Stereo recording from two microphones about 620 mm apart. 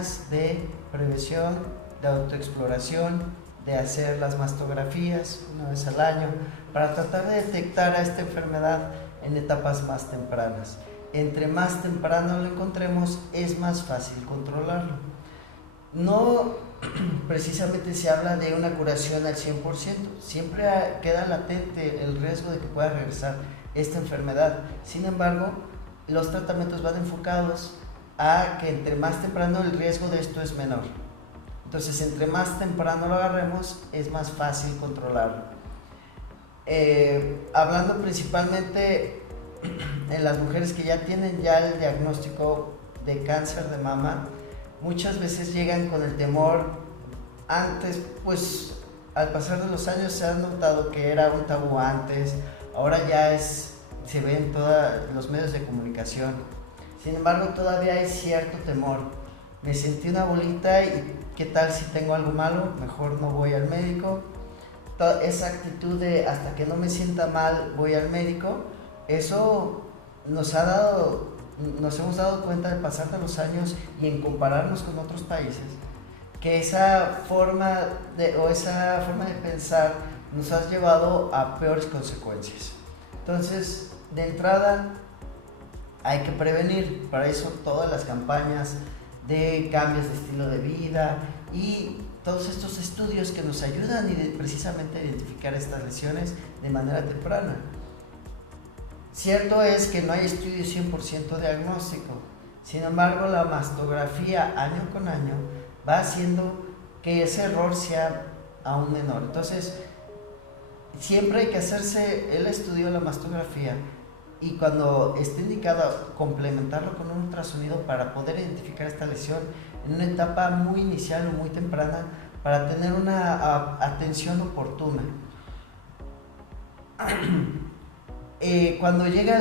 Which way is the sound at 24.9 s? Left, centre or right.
Right.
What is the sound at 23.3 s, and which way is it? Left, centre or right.
A man's voice, right.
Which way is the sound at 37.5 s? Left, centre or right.
Right.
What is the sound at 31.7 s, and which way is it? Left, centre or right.
A man's voice, right.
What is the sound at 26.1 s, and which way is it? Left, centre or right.
A man's voice, right.